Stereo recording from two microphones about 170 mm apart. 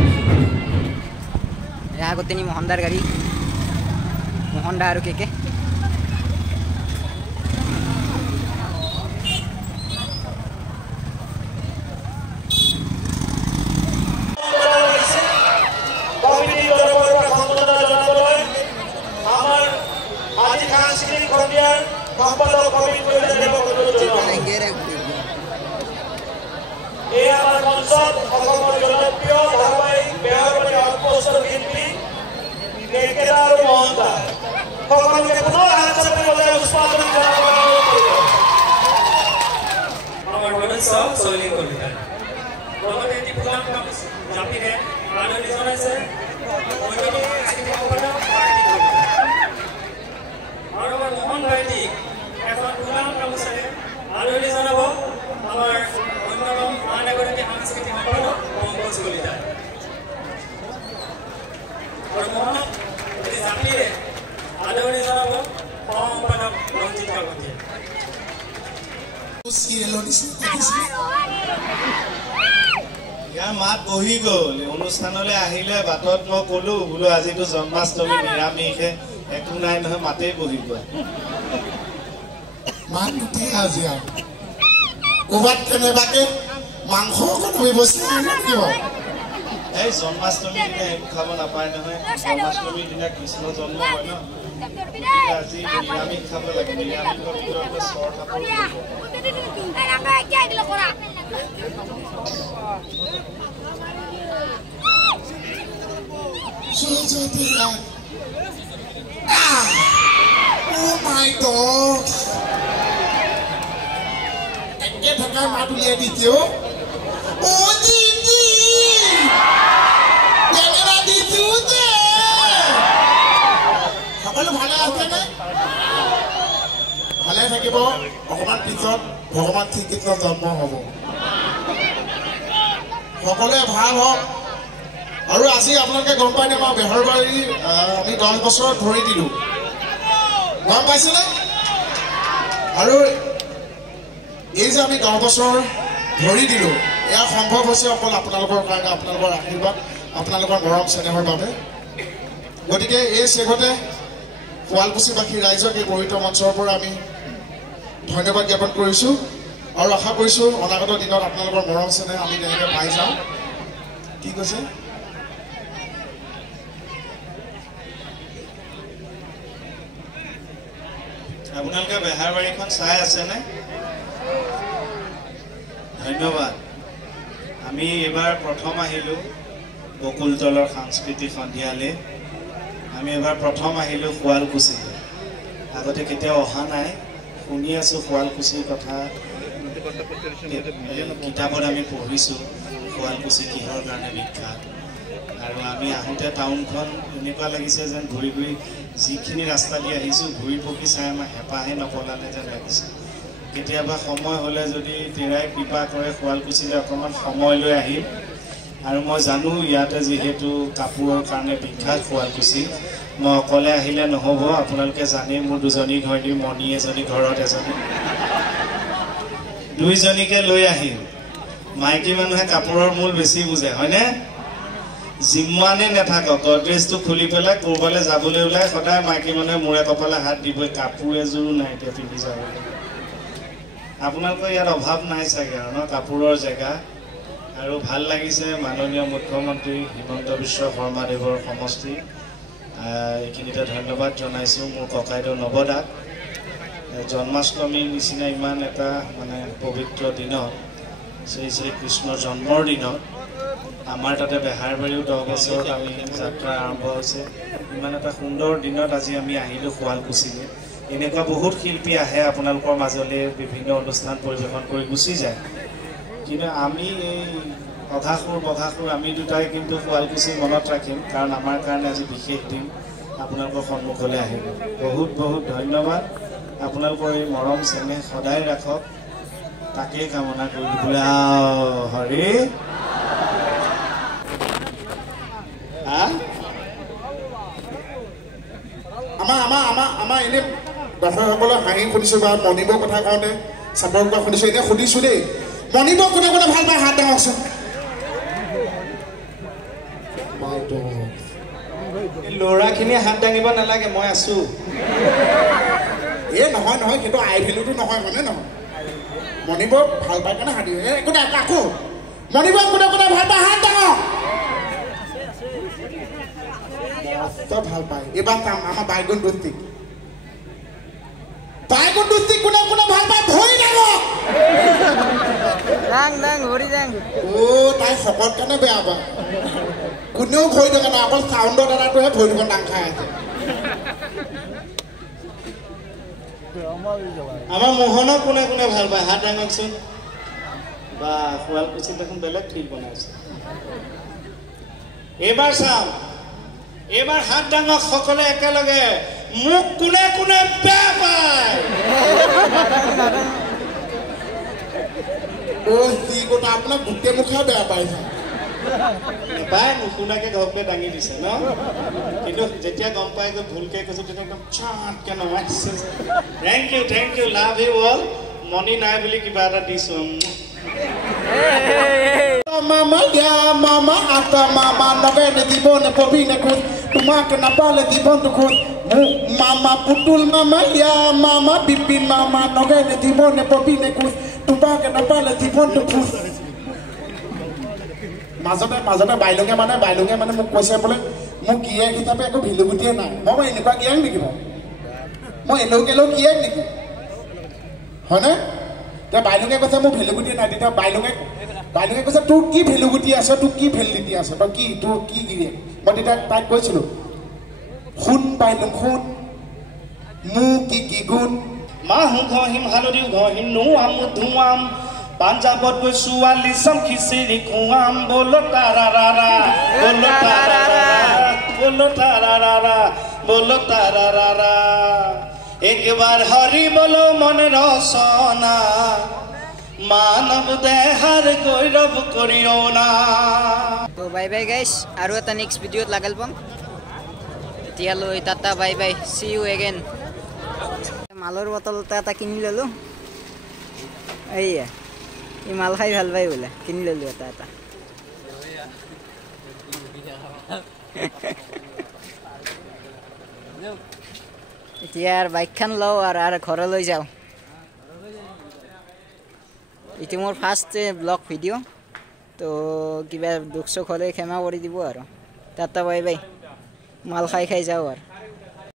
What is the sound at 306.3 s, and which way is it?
A woman's voice, 25° right (ahead or behind).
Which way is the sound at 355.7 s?
25° right (ahead or behind).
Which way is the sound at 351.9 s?
25° right (ahead or behind).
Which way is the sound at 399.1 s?
20° right (ahead or behind).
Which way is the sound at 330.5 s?
25° right (ahead or behind).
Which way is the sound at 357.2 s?
25° right (ahead or behind).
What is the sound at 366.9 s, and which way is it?
Music, 25° right (ahead or behind).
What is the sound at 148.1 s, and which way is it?
A man's voice, 20° left (ahead or behind).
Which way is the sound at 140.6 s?
15° left (ahead or behind).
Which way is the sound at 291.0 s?
20° right (ahead or behind).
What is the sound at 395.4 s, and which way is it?
A man's voice, 25° right (ahead or behind).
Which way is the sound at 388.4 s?
20° right (ahead or behind).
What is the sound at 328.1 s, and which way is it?
A man's voice, 30° right (ahead or behind).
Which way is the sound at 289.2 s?
25° right (ahead or behind).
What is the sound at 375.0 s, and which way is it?
A man's voice, 20° right (ahead or behind).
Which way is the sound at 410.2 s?
20° right (ahead or behind).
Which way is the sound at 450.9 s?
10° right (ahead or behind).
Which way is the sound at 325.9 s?
20° right (ahead or behind).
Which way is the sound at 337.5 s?
30° right (ahead or behind).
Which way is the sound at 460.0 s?
5° right (ahead or behind).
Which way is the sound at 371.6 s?
10° right (ahead or behind).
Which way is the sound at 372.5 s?
20° right (ahead or behind).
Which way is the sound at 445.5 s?
10° right (ahead or behind).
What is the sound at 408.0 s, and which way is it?
Speech, 20° right (ahead or behind).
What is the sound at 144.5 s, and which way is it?
A man's voice, 20° left (ahead or behind).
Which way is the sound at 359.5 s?
30° right (ahead or behind).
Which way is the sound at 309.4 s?
30° right (ahead or behind).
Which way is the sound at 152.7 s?
20° left (ahead or behind).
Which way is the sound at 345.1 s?
25° right (ahead or behind).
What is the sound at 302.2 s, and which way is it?
A man's voice, 20° right (ahead or behind).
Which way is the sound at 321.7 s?
25° right (ahead or behind).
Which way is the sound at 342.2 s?
25° right (ahead or behind).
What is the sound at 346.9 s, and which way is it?
A man's voice, 25° right (ahead or behind).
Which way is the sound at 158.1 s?
20° left (ahead or behind).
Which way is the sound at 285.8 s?
35° right (ahead or behind).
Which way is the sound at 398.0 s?
25° right (ahead or behind).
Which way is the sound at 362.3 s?
30° right (ahead or behind).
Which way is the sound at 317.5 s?
25° right (ahead or behind).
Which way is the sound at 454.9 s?
10° right (ahead or behind).